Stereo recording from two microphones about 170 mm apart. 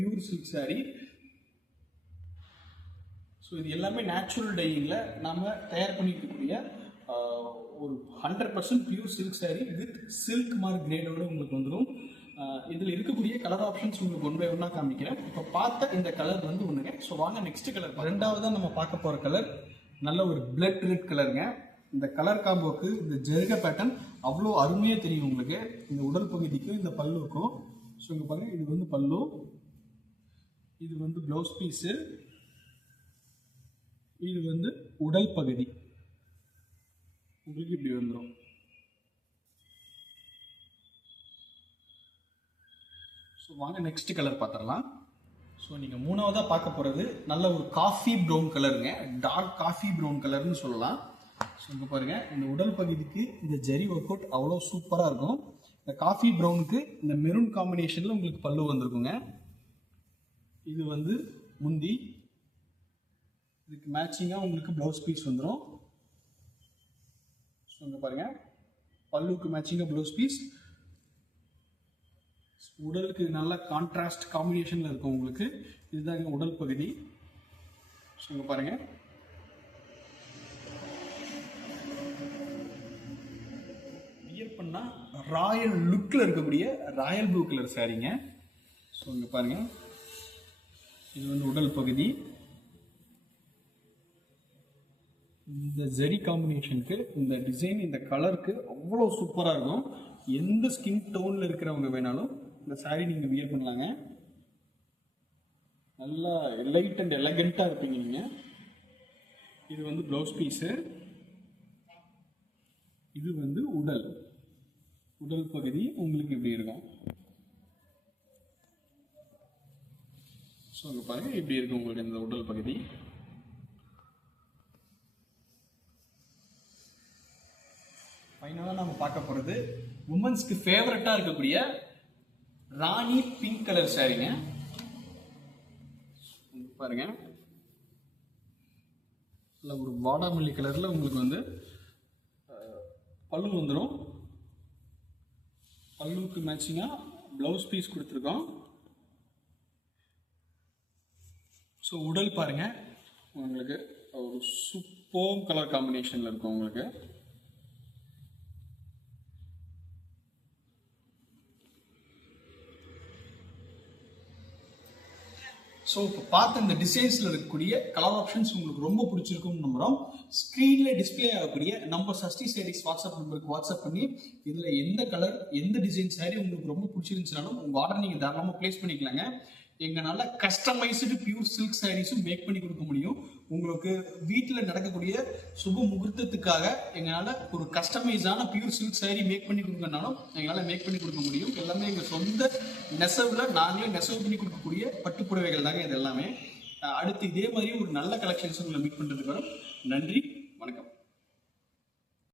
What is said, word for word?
Pure silk sari. So இது எல்லாமே natural டையிங்கில் நம்ம தயார் பண்ணிக்கக்கூடிய ஒரு hundred percent pure silk sari with silk mark கிரேடோடு உங்களுக்கு வந்துடும். இதில் இருக்கக்கூடிய கலர் ஆப்ஷன்ஸ் உங்களுக்கு ஒன் பை ஒன்னா காமிக்கிறேன். இப்போ பார்த்த இந்த கலர் வந்து ஒன்றுங்க. ஸோ வாங்க நெக்ஸ்ட் கலர். ரெண்டாவதாக நம்ம பார்க்க போகிற கலர் நல்ல ஒரு பிளட் ரெட் கலருங்க. இந்த கலர் காம்போக்கு இந்த ஜெருக பேட்டர்ன் அவ்வளோ அருமையாக தெரியும் உங்களுக்கு. இந்த உடல் பகுதிக்கும் இந்த பல்லுக்கும். ஸோ இங்கே பாருங்கள், இது வந்து பல்லு, இது வந்து ப்ளவுஸ் பீஸு, இது வந்து உடல் பகுதி உங்களுக்கு இப்படி வந்துடும். ஸோ வாங்க நெக்ஸ்ட் கலர் பார்த்துடலாம். ஸோ நீங்கள் மூணாவதாக பார்க்க போகிறது நல்ல ஒரு காஃபி ப்ரௌன் கலருங்க. டார்க் காஃபி ப்ரௌன் கலர்னு சொல்லலாம். ஸோ இங்கே பாருங்கள், இந்த உடல் பகுதிக்கு இந்த ஜெரி ஒர்க் அவுட் அவ்வளோ சூப்பராக இருக்கும். இந்த காஃபி ப்ரௌனுக்கு இந்த மெரூன் காம்பினேஷனில் உங்களுக்கு பல்லு வந்திருக்குங்க. இது வந்து முந்தி, இதுக்கு மேட்சிங்காக உங்களுக்கு ப்ளவுஸ் பீஸ் வந்துடும். ஸோ இங்கே பாருங்கள், பல்லுக்கு மேட்சிங்காக ப்ளவுஸ் பீஸ், உடலுக்கு நல்ல கான்ட்ராஸ்ட் காம்பினேஷனில் இருக்கும் உங்களுக்கு. இதுதாங்க உடல் பகுதி. ஸோ இங்கே பாருங்கள், வியர் பண்ணால் ராயல் லுக்கில் இருக்கக்கூடிய ராயல் ப்ளூ கலர் சாரீங்க. ஸோ இங்கே பாருங்கள், இது வந்து உடல் பகுதி. இந்த ஜெரி காம்பினேஷனுக்கு இந்த டிசைன் இந்த கலருக்கு அவ்வளோ சூப்பராக இருக்கும். எந்த ஸ்கின் டோனில் இருக்கிறவங்க வேணாலும் இந்த சாரீ நீங்கள் வியர் பண்ணலாங்க. நல்லா லைட் அண்ட் எலகெண்ட்டாக இருப்பீங்க நீங்கள். இது வந்து ப்ளவுஸ் பீஸு, இது வந்து உடல் உடல் பகுதி உங்களுக்கு இப்படி இருக்கும். ஸோ அங்கே பாருங்கள், இப்படி இருக்கும் உங்களுக்கு இந்த உடல் பகுதி. ஃபைனலாக நம்ம பார்க்க போகிறது உமன்ஸ்க்கு ஃபேவரட்டாக இருக்கக்கூடிய ராணி பிங்க் கலர் சாரீங்க. பாருங்க, இல்லை ஒரு வாடாமல்லி கலரில் உங்களுக்கு வந்து பல்லு வந்துடும். பல்லுக்கு மேட்சிங்காக ப்ளவுஸ் பீஸ் கொடுத்துருக்கோம். ஸோ உடல் பாருங்கள், உங்களுக்கு ஒரு சூப்பர் கலர் காம்பினேஷனில் இருக்கும் உங்களுக்கு. ஸோ இப்போ பார்த்த இந்த டிசைன்ஸில் இருக்கக்கூடிய கலர் ஆப்ஷன்ஸ் உங்களுக்கு ரொம்ப பிடிச்சிருக்கும்னு நம்புகிறோம். ஸ்க்ரீனில் டிஸ்பிளே ஆகக்கூடிய நம்ம சஷ்டி சாரீஸ் வாட்ஸ்அப் நம்பருக்கு வாட்ஸ்அப் பண்ணி இதில் எந்த கலர் எந்த டிசைன் சாரீ உங்களுக்கு ரொம்ப பிடிச்சிருந்துச்சுனாலும் உங்கள் ஆர்டர் நீங்கள் தாராளமாக ப்ளேஸ் பண்ணிக்கலாங்க. எங்களால் கஸ்டமைஸ்டு பியூர் சில்க் சாரீஸும் மேக் பண்ணி கொடுக்க முடியும். உங்களுக்கு வீட்டில் நடக்கக்கூடிய சுப முகூர்த்தத்துக்காக எங்களால் ஒரு கஸ்டமைஸான பியூர் சில்க் சாரீ மேக் பண்ணி கொடுக்கனாலும் எங்களால் மேக் பண்ணி கொடுக்க முடியும். எல்லாமே எங்கள் சொந்த நெசவில் நாங்களே நெசவு பண்ணி கொடுக்கக்கூடிய பட்டுப்புடவைகள் தாங்க இது எல்லாமே. அடுத்து இதே மாதிரி ஒரு நல்ல கலெக்ஷன்ஸ் உங்களை மீட் பண்ணுறதுக்கு வரும். நன்றி, வணக்கம்.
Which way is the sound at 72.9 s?
10° right (ahead or behind).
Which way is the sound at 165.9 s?
10° right (ahead or behind).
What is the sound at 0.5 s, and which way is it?
Speech, 10° right (ahead or behind).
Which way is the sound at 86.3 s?
15° right (ahead or behind).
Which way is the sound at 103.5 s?
35° right (ahead or behind).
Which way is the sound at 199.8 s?
5° right (ahead or behind).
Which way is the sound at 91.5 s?
15° right (ahead or behind).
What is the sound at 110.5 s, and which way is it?
A man's voice, 10° right (ahead or behind).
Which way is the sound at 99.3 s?
Centre (ahead or behind).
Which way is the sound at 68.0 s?
15° right (ahead or behind).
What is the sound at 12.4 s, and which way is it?
A man's voice, 5° right (ahead or behind).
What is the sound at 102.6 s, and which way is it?
A man's voice, 15° right (ahead or behind).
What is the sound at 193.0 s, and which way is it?
A man's voice, 5° right (ahead or behind).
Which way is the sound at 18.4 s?
15° right (ahead or behind).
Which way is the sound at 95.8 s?
45° right (ahead or behind).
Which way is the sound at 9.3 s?
10° right (ahead or behind).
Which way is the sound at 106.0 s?
30° right (ahead or behind).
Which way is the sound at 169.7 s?
20° right (ahead or behind).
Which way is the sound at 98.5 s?
20° right (ahead or behind).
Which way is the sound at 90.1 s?
40° left (ahead or behind).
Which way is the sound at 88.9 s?
20° right (ahead or behind).